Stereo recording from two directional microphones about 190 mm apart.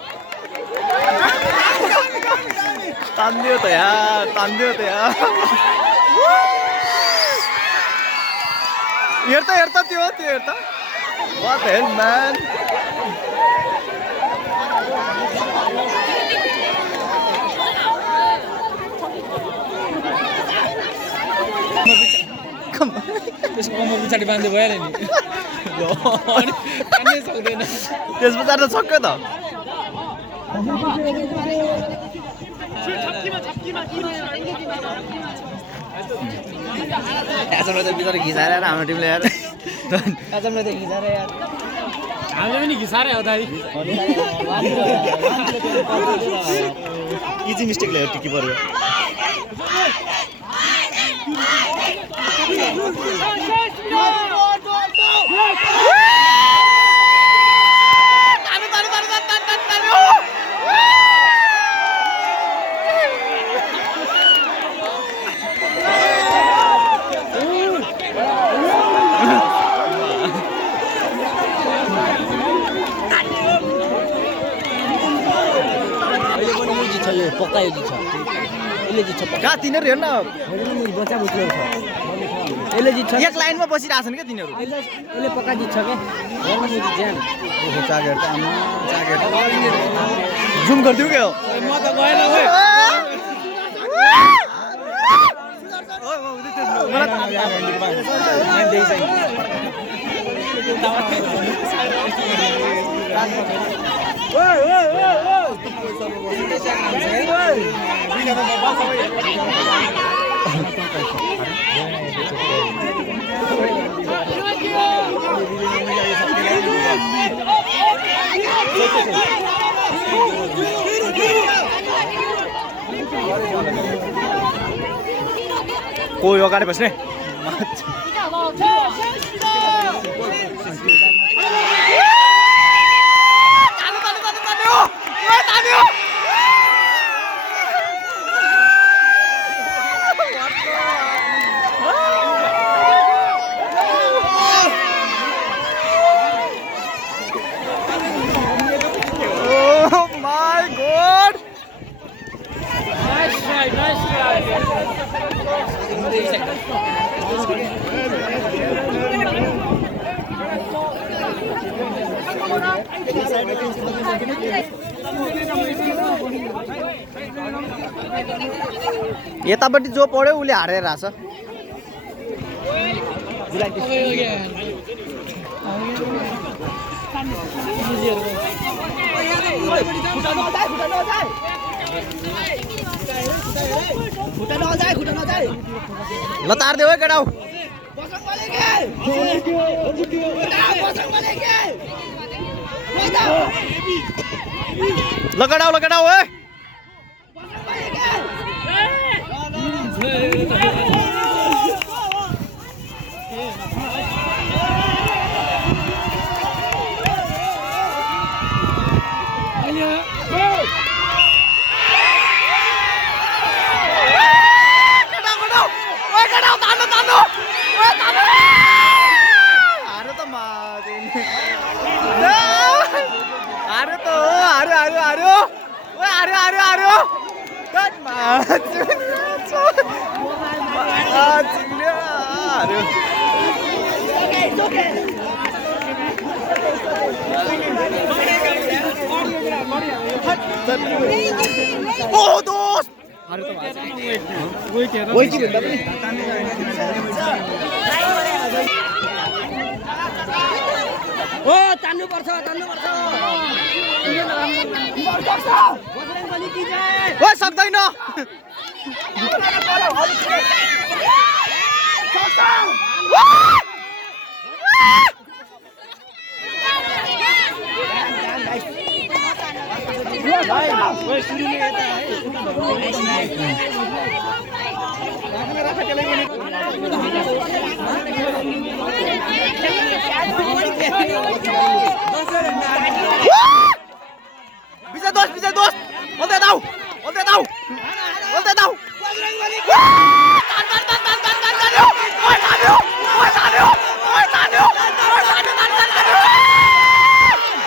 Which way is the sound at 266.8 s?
60° right (ahead or behind).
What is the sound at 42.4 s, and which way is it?
Speech, 30° right (ahead or behind).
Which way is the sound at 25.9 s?
60° right (ahead or behind).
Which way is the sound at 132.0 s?
10° right (ahead or behind).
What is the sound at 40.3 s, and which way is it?
Speech, 60° right (ahead or behind).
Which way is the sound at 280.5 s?
45° left (ahead or behind).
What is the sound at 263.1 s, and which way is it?
Crowd, centre (ahead or behind).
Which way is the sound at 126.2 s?
10° right (ahead or behind).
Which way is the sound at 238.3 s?
60° right (ahead or behind).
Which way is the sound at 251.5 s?
45° left (ahead or behind).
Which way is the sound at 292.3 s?
10° right (ahead or behind).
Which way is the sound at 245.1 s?
45° right (ahead or behind).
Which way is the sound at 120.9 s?
40° right (ahead or behind).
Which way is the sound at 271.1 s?
45° right (ahead or behind).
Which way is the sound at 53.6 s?
5° right (ahead or behind).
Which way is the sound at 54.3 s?
65° right (ahead or behind).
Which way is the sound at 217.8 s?
10° right (ahead or behind).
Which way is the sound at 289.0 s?
55° right (ahead or behind).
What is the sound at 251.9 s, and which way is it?
Speech, 45° left (ahead or behind).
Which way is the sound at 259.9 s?
45° right (ahead or behind).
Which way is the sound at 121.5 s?
65° right (ahead or behind).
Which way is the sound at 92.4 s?
25° right (ahead or behind).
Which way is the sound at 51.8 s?
10° right (ahead or behind).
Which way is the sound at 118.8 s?
30° right (ahead or behind).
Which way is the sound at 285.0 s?
10° right (ahead or behind).